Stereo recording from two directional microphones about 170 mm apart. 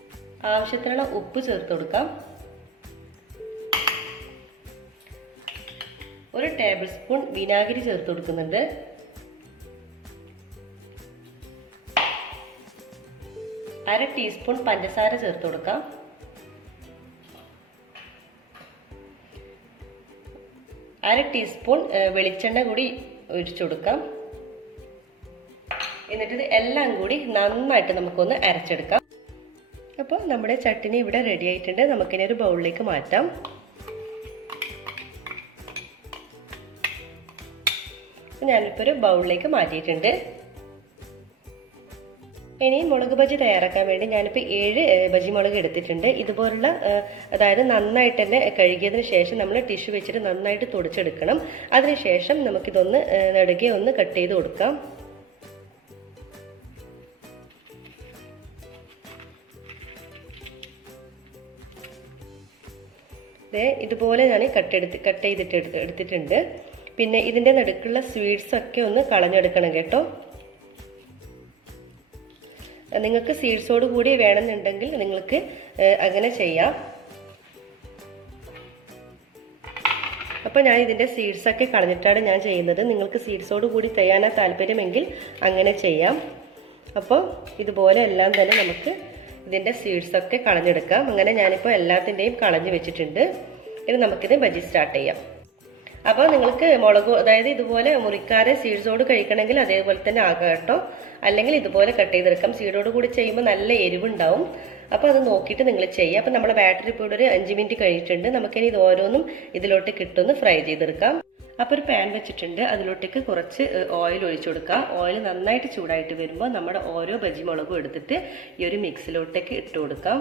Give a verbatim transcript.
ആവശ്യത്തിനുള്ള ഉപ്പ് ചേർത്ത് കൊടുക്കാം. ഒരു ടേബിൾ സ്പൂൺ വിനാഗിരി ചേർത്ത് കൊടുക്കുന്നുണ്ട്. അര ടീസ്പൂൺ പഞ്ചസാര ചേർത്ത് കൊടുക്കാം. അര ടീസ്പൂൺ വെളിച്ചെണ്ണ കൂടി ഒഴിച്ചു കൊടുക്കാം. എന്നിട്ട് ഇത് എല്ലാം കൂടി നന്നായിട്ട് നമുക്കൊന്ന് അരച്ചെടുക്കാം. അപ്പോൾ നമ്മുടെ ചട്നി ഇവിടെ റെഡി ആയിട്ടുണ്ട്. നമുക്കിനി ഒരു ബൗളിലേക്ക് മാറ്റാം. ഞാനിപ്പോൾ ഒരു ബൗളിലേക്ക് മാറ്റിയിട്ടുണ്ട്. ഇനി മുളക് ബജി തയ്യാറാക്കാൻ വേണ്ടി ഞാനിപ്പോൾ ഏഴ് ബജി മുളക് എടുത്തിട്ടുണ്ട്. ഇതുപോലുള്ള അതായത് നന്നായിട്ട് തന്നെ കഴുകിയതിന് ശേഷം നമ്മൾ ടിഷ്യൂ വെച്ചിട്ട് നന്നായിട്ട് തുടച്ചെടുക്കണം. അതിനുശേഷം നമുക്കിതൊന്ന് നെടുകെ ഒന്ന് കട്ട് ചെയ്ത് കൊടുക്കാം. ഇതുപോലെ ഞാൻ കട്ട് എടുത്ത് കട്ട് ചെയ്തിട്ട് എടുത്തിട്ടുണ്ട്. പിന്നെ ഇതിൻ്റെ നടുക്കുള്ള സ്വീറ്റ്സ് ഒക്കെ ഒന്ന് കളഞ്ഞെടുക്കണം കേട്ടോ. നിങ്ങൾക്ക് സീഡ്സോട് കൂടി വേണമെന്നുണ്ടെങ്കിൽ നിങ്ങൾക്ക് അങ്ങനെ ചെയ്യാം. അപ്പോൾ ഞാൻ ഇതിൻ്റെ സീഡ്സൊക്കെ കളഞ്ഞിട്ടാണ് ഞാൻ ചെയ്യുന്നത്. നിങ്ങൾക്ക് സീഡ്സോട് കൂടി ചെയ്യാനാണ് താല്പര്യമെങ്കിൽ അങ്ങനെ ചെയ്യാം. അപ്പോൾ ഇതുപോലെ എല്ലാം തന്നെ നമുക്ക് ഇതിൻ്റെ സീഡ്സൊക്കെ കളഞ്ഞെടുക്കാം. അങ്ങനെ ഞാനിപ്പോൾ എല്ലാത്തിൻ്റെയും കളഞ്ഞ് വെച്ചിട്ടുണ്ട്. ഇനി നമുക്കിത് ബജി സ്റ്റാർട്ട് ചെയ്യാം. അപ്പോൾ നിങ്ങൾക്ക് മുളക് അതായത് ഇതുപോലെ മുറിക്കാതെ സീഡ്സോട് കഴിക്കണമെങ്കിൽ അതേപോലെ തന്നെ ആകാം കേട്ടോ. അല്ലെങ്കിൽ ഇതുപോലെ കട്ട് ചെയ്തെടുക്കാം. സീഡോട് കൂടി ചെയ്യുമ്പോൾ നല്ല എരിവുണ്ടാവും. അപ്പോൾ അത് നോക്കിയിട്ട് നിങ്ങൾ ചെയ്യുക. അപ്പോൾ നമ്മുടെ ബാറ്ററി ഇപ്പോൾ ഒരു അഞ്ച് മിനിറ്റ് കഴിഞ്ഞിട്ടുണ്ട്. നമുക്കിനി ഇത് ഓരോന്നും ഇതിലോട്ട് കിട്ടുമെന്ന് ഫ്രൈ ചെയ്തെടുക്കാം. അപ്പോൾ ഒരു പാൻ വെച്ചിട്ടുണ്ട്. അതിലോട്ടേക്ക് കുറച്ച് ഓയിൽ ഒഴിച്ചു കൊടുക്കാം. ഓയിൽ നന്നായിട്ട് ചൂടായിട്ട് വരുമ്പോൾ നമ്മുടെ ഓരോ ബജി മുളകും എടുത്തിട്ട് ഈ ഒരു മിക്സിലോട്ടേക്ക് ഇട്ട് കൊടുക്കാം.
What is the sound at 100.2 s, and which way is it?
A woman's voice, 55° right (ahead or behind).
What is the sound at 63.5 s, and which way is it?
A woman's voice, 50° right (ahead or behind).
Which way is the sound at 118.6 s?
50° right (ahead or behind).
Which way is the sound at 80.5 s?
45° right (ahead or behind).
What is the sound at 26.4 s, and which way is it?
A woman's voice, 55° right (ahead or behind).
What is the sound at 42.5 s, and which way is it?
A woman's voice, 40° right (ahead or behind).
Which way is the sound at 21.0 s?
45° right (ahead or behind).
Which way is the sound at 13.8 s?
45° right (ahead or behind).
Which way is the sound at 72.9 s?
45° right (ahead or behind).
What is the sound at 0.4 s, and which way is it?
A woman's voice, 45° right (ahead or behind).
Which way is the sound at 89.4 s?
50° right (ahead or behind).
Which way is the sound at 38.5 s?
45° right (ahead or behind).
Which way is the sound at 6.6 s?
45° right (ahead or behind).